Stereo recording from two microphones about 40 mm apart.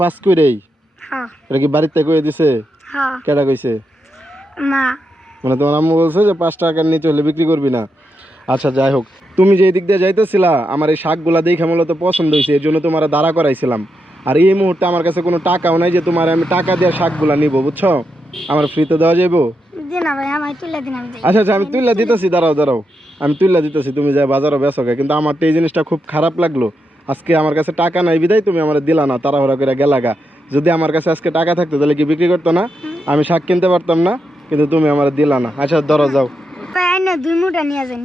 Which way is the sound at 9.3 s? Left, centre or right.
Right.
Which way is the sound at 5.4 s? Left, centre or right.
Right.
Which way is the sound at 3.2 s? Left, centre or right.
Right.